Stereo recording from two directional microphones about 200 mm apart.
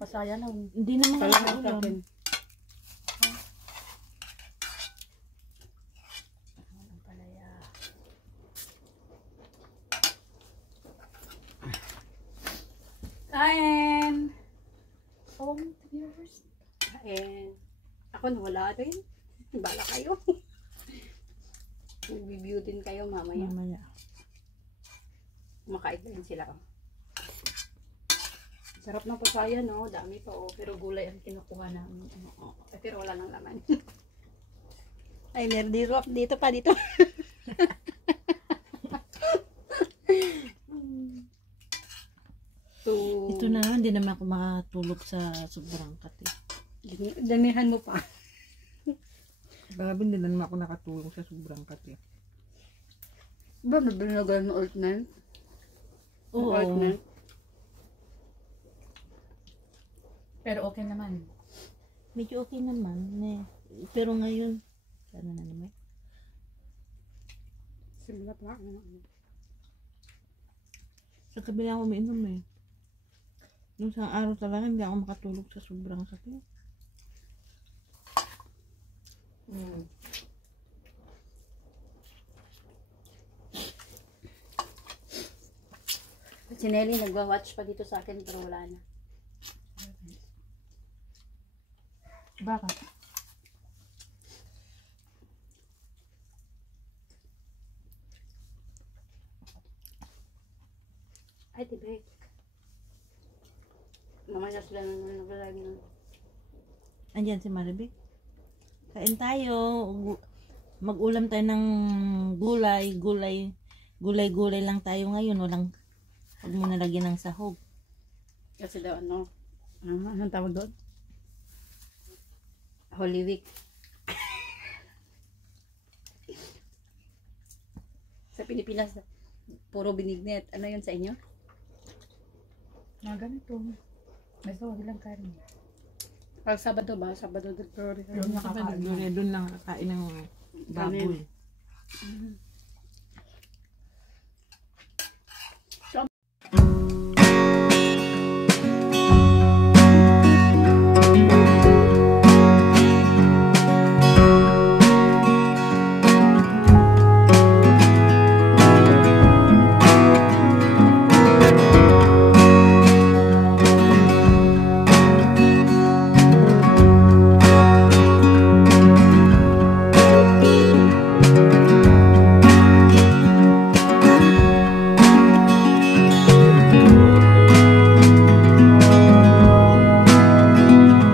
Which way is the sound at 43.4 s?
35° right (ahead or behind).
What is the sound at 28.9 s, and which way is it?
Speech, 35° left (ahead or behind).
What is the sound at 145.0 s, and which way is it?
Cutlery, 10° left (ahead or behind).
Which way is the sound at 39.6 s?
45° left (ahead or behind).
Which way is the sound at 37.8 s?
40° left (ahead or behind).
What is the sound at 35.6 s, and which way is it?
Speech, 30° left (ahead or behind).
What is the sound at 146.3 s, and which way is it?
Music, centre (ahead or behind).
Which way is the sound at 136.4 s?
50° left (ahead or behind).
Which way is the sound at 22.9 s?
45° left (ahead or behind).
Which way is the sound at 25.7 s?
45° left (ahead or behind).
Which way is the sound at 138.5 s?
25° right (ahead or behind).